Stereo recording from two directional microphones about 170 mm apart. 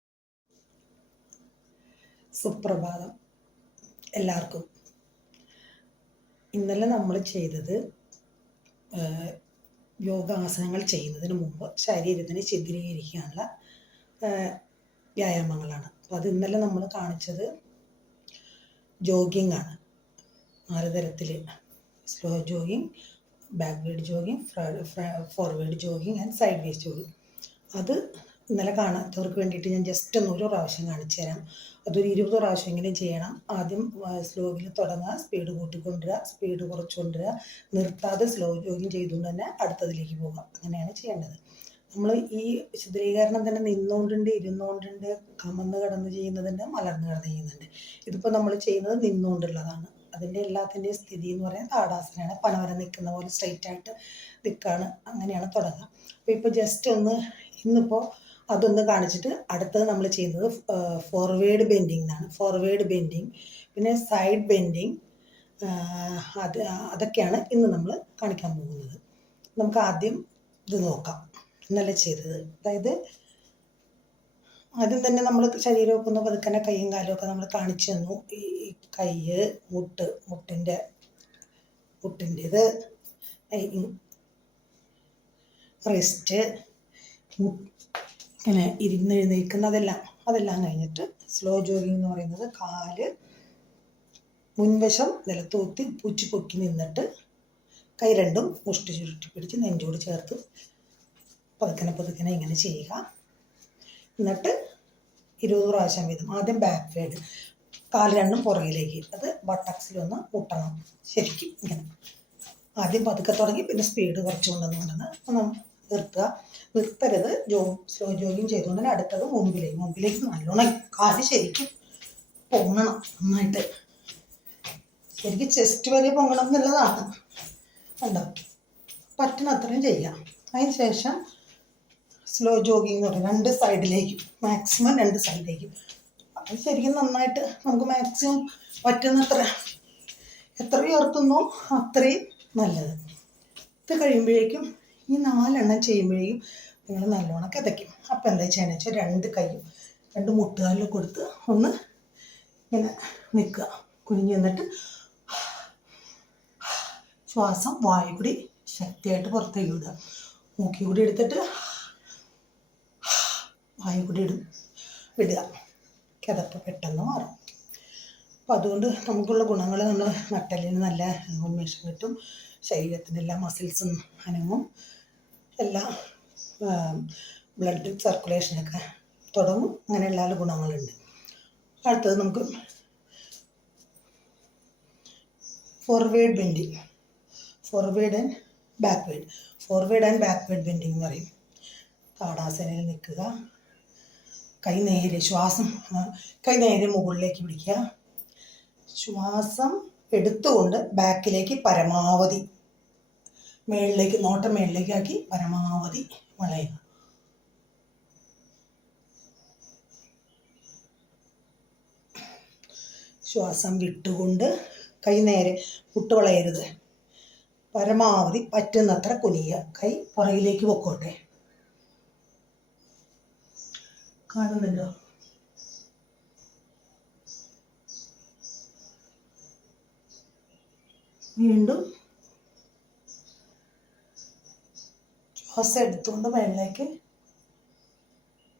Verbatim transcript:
സുപ്രഭാതം എല്ലാവർക്കും. ഇന്നലെ നമ്മൾ ചെയ്തത് യോഗാസനങ്ങൾ ചെയ്യുന്നതിന് മുമ്പ് ശരീരത്തിനെ ശിഥിലീകരിക്കാനുള്ള വ്യായാമങ്ങളാണ്. അപ്പോൾ അത് ഇന്നലെ നമ്മൾ കാണിച്ചത് ജോഗിങ് ആണ്. നാല് തരത്തിൽ: slow jogging, backward jogging, forward jogging and side vase jogging. അത് ഇന്നലെ കാണാത്തവർക്ക് വേണ്ടിയിട്ട് ഞാൻ ജസ്റ്റ് ഒന്ന് ഒരു പ്രാവശ്യം കാണിച്ചു തരാം. അതൊരു ഇരുപത് പ്രാവശ്യമെങ്കിലും ചെയ്യണം. ആദ്യം സ്ലോയിൽ തുടങ്ങുക, സ്പീഡ് കൂട്ടിക്കൊണ്ടുവരിക, സ്പീഡ് കുറച്ചുകൊണ്ടുവരിക, നിർത്താതെ സ്ലോ ജോഗിങ് ചെയ്തുകൊണ്ട് തന്നെ അടുത്തതിലേക്ക് പോകുക. അങ്ങനെയാണ് ചെയ്യേണ്ടത്. നമ്മൾ ഈ ശിഥിലീകരണം തന്നെ നിന്നുകൊണ്ടുണ്ട്, ഇരുന്നുകൊണ്ടുണ്ട്, കമന്ന് കിടന്ന് ചെയ്യുന്നതുണ്ട്, മലർന്ന് കിടന്ന് ചെയ്യുന്നുണ്ട്. ഇതിപ്പോൾ നമ്മൾ ചെയ്യുന്നത് നിന്നുകൊണ്ടുള്ളതാണ്. അതിൻ്റെ എല്ലാത്തിൻ്റെയും സ്ഥിതി എന്ന് പറയുന്നത് താടാസനയാണ്. പനവരം നിൽക്കുന്ന പോലെ സ്ട്രൈറ്റ് ആയിട്ട് നിൽക്കുകയാണ്. അങ്ങനെയാണ് തുടങ്ങുക. അപ്പോൾ ഇപ്പോൾ ജസ്റ്റ് ഒന്ന് ഇന്നിപ്പോൾ അതൊന്ന് കാണിച്ചിട്ട് അടുത്തത് നമ്മൾ ചെയ്യുന്നത് ഫോർവേഡ് ബെൻഡിങ് എന്നാണ്. ഫോർവേഡ് ബെൻഡിങ്, പിന്നെ സൈഡ് ബെൻഡിങ്, അത് അതൊക്കെയാണ് ഇന്ന് നമ്മൾ കാണിക്കാൻ പോകുന്നത്. നമുക്ക് ആദ്യം ഇത് നോക്കാം, ഇന്നലെ ചെയ്തത്. അതായത് ആദ്യം തന്നെ നമ്മൾ ശരീരമൊക്കെ ഒന്ന് പതുക്കനെ കൈയും കാലും ഒക്കെ നമ്മൾ കാണിച്ചു തന്നു. ഈ കൈ, മുട്ട്, മുട്ടിൻ്റെ മുട്ടിൻ്റേത്, റിസ്റ്റ്, ഇങ്ങനെ ഇരുന്നെഴുന്നേൽക്കുന്നതെല്ലാം അതെല്ലാം കഴിഞ്ഞിട്ട് സ്ലോ ജോഗിങ് എന്ന് പറയുന്നത് കാല് മുൻവശം നിലത്തൂത്തി പൂച്ചി പൊക്കി നിന്നിട്ട് കൈ രണ്ടും മുഷ്ടി ചുരുട്ടി പിടിച്ച് നെഞ്ചോട് ചേർത്ത് പതുക്കനെ പതുക്കനെ ഇങ്ങനെ ചെയ്യുക. എന്നിട്ട് ഇരുപത് പ്രാവശ്യം വീതം. ആദ്യം ബാക്ക് വേഡ്, കാല് രണ്ടും പുറകിലേക്ക്, അത് ബട്ടക്സിലൊന്ന് മുട്ടണം ശരിക്കും ഇങ്ങനെ. ആദ്യം പതുക്കെ തുടങ്ങി പിന്നെ സ്പീഡ് കുറച്ച് കൊണ്ടുവന്നുകൊണ്ടെന്ന് ഒന്ന് നിർത്തുക. നിർത്തരുത്. ജോ സ്ലോ ജോഗിങ് ചെയ്തുകൊണ്ട് തന്നെ അടുത്തത് മുമ്പിലേക്ക് മുമ്പിലേക്ക് നല്ലോണം കാല് ശരിക്കും പൊങ്ങണം. നന്നായിട്ട് ശരിക്കും ചെസ്റ്റ് വരെ പൊങ്ങണം എന്നുള്ളതാണ്. കണ്ടോ? പറ്റുന്നത്രയും ചെയ്യാം. അതിന് ശേഷം സ്ലോ ജോഗിങ് എന്ന് പറയുന്നത് രണ്ട് സൈഡിലേക്കും, മാക്സിമം രണ്ട് സൈഡിലേക്കും. അത് ശരിക്കും നന്നായിട്ട് നമുക്ക് മാക്സിമം പറ്റുന്നത്ര എത്ര ഉയർത്തുന്നോ അത്രയും നല്ലത്. ഇത് കഴിയുമ്പോഴേക്കും ഈ നാലെണ്ണം ചെയ്യുമ്പോഴേക്കും നിങ്ങൾ നല്ലോണം കിതയ്ക്കും. അപ്പം എന്താ ചെയ്യണമെന്ന് വെച്ചാൽ രണ്ട് കൈയും രണ്ട് മുട്ടുകാലിൽ കൊടുത്ത് ഒന്ന് ഇങ്ങനെ നിൽക്കുക, കുനിഞ്ഞ് നിന്നിട്ട് ശ്വാസം വായു കൂടി ശക്തിയായിട്ട് പുറത്തേക്ക് വിടുക. മൂക്കി കൂടി എടുത്തിട്ട് വായു കൂടി ഇടും വിടുക. കിതപ്പ് പെട്ടെന്ന് മാറും. അപ്പോൾ അതുകൊണ്ട് നമുക്കുള്ള ഗുണങ്ങൾ, നമ്മൾ നട്ടലിന് നല്ല ഉന്മേഷം കിട്ടും, ശരീരത്തിൻ്റെ എല്ലാ മസിൽസും അനങ്ങും, എല്ലാ ബ്ലഡ് സർക്കുലേഷനൊക്കെ തുടങ്ങും. അങ്ങനെ എല്ലാ ഗുണങ്ങളുണ്ട്. അടുത്തത് നമുക്ക് forward bending, forward and backward. Forward and backward bending എന്ന് പറയും. താടാസനയിൽ നിൽക്കുക, കൈ നേരെ, ശ്വാസം കൈ നേരെ മുകളിലേക്ക് പിടിക്കുക, ശ്വാസം എടുത്തുകൊണ്ട് ബാക്കിലേക്ക് പരമാവധി മേളിലേക്ക്, നോട്ടം മേളിലേക്കാക്കി പരമാവധി വളയുക. ശ്വാസം വിട്ടുകൊണ്ട് കൈ നേരെ, മുട്ട് വളയരുത്, പരമാവധി പറ്റുന്നത്ര കുനിയുക. കൈ പുറകിലേക്ക് പൊക്കോട്ടെ. കാണുന്നുണ്ടോ? വീണ്ടും ശ്വാസം എടുത്തുകൊണ്ട് മേളിലേക്ക്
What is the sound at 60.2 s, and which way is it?
A woman's voice, 15° right (ahead or behind).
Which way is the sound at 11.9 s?
5° right (ahead or behind).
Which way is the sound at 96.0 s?
35° left (ahead or behind).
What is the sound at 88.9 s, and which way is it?
Speech, 15° right (ahead or behind).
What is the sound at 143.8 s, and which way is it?
Speech, 10° right (ahead or behind).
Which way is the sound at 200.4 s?
10° right (ahead or behind).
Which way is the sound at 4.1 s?
15° right (ahead or behind).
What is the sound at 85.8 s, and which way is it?
Speech, 10° right (ahead or behind).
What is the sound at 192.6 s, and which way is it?
Speech, 5° right (ahead or behind).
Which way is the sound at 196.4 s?
10° right (ahead or behind).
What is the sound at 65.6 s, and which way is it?
A woman's voice, 10° right (ahead or behind).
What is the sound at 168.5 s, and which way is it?
Speech, 10° right (ahead or behind).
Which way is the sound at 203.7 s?
10° right (ahead or behind).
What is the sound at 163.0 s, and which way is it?
Gasp, centre (ahead or behind).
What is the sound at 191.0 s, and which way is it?
Speech, centre (ahead or behind).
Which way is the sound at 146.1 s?
10° right (ahead or behind).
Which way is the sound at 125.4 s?
5° right (ahead or behind).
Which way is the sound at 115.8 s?
10° right (ahead or behind).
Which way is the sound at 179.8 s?
10° right (ahead or behind).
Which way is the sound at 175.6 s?
10° right (ahead or behind).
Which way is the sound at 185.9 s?
5° right (ahead or behind).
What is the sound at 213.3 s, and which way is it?
Speech, 10° right (ahead or behind).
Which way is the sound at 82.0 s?
10° right (ahead or behind).